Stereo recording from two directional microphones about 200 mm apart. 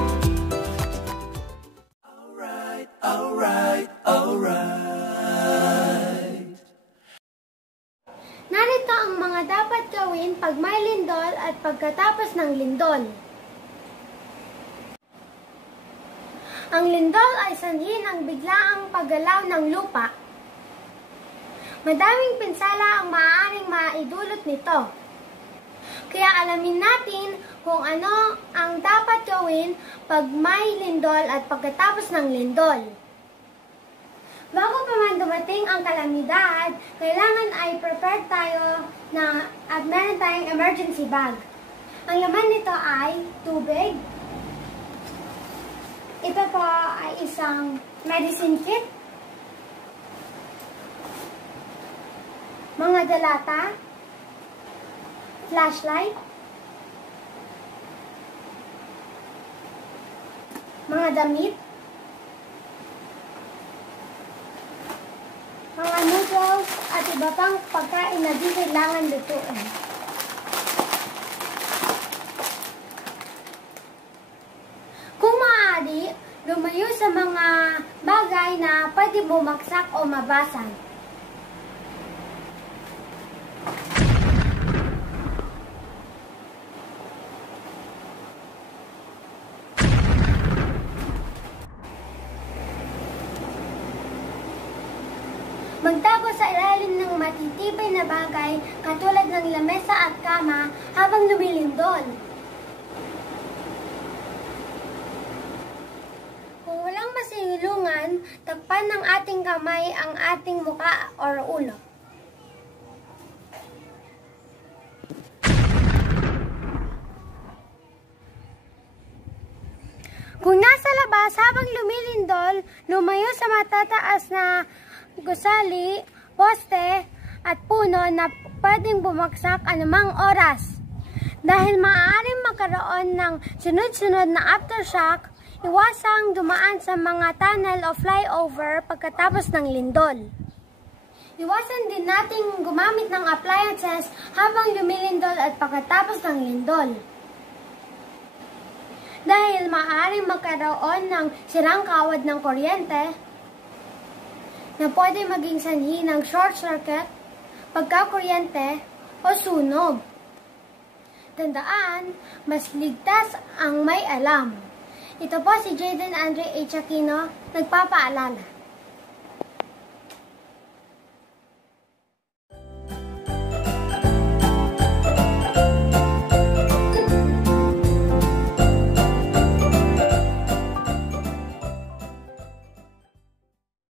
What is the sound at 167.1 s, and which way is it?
A woman's voice, 5° right (ahead or behind).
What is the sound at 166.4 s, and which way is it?
A child's voice, 25° right (ahead or behind).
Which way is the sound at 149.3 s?
5° right (ahead or behind).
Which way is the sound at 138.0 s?
Centre (ahead or behind).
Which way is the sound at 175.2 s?
Centre (ahead or behind).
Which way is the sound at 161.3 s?
5° right (ahead or behind).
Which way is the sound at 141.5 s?
5° right (ahead or behind).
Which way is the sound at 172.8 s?
Centre (ahead or behind).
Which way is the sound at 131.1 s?
Centre (ahead or behind).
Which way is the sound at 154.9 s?
5° right (ahead or behind).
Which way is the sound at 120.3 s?
5° right (ahead or behind).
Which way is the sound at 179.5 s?
Centre (ahead or behind).